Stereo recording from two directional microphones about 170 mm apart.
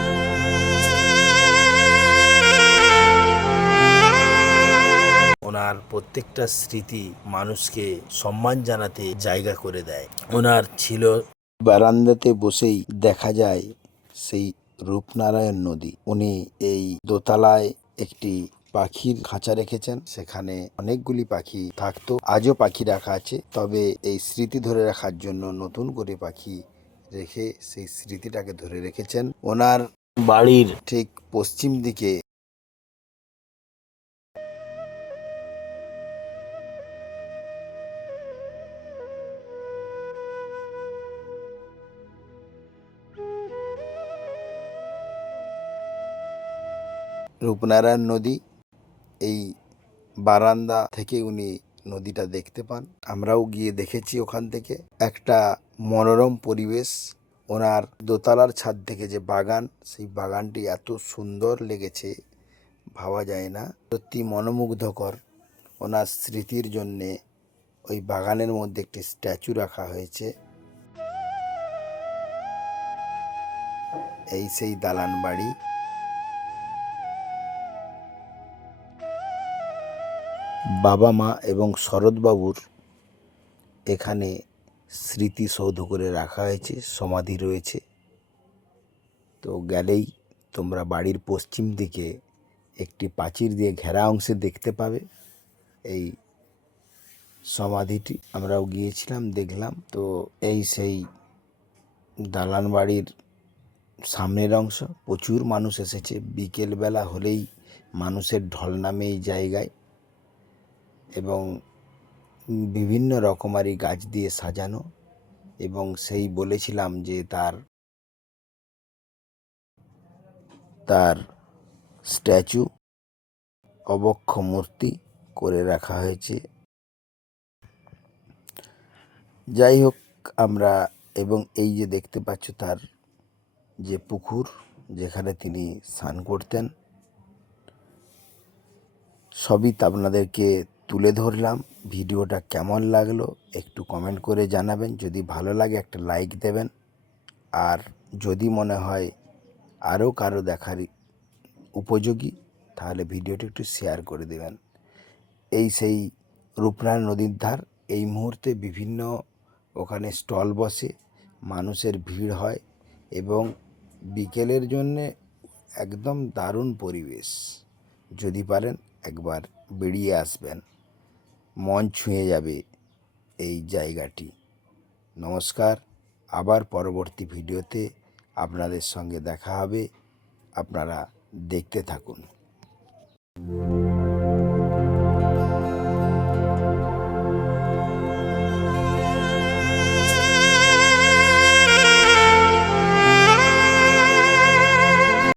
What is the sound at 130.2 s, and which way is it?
Speech, 30° left (ahead or behind).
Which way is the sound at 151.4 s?
25° left (ahead or behind).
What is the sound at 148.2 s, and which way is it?
Speech, 20° left (ahead or behind).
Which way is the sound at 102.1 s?
25° left (ahead or behind).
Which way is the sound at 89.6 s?
20° left (ahead or behind).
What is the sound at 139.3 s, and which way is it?
Speech, 25° left (ahead or behind).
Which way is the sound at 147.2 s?
30° left (ahead or behind).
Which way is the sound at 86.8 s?
15° left (ahead or behind).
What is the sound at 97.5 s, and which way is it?
Speech, 20° left (ahead or behind).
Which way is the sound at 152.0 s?
25° left (ahead or behind).